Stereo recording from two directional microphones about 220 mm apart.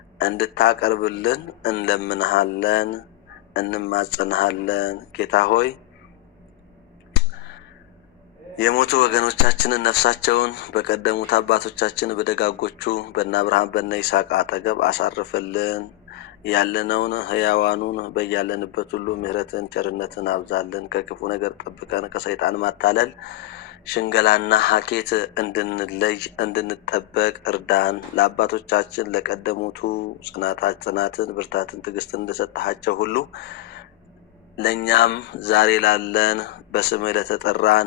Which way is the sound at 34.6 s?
50° left (ahead or behind).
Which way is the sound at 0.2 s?
50° left (ahead or behind).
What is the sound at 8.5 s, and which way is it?
Speech, 45° left (ahead or behind).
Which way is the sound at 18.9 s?
50° left (ahead or behind).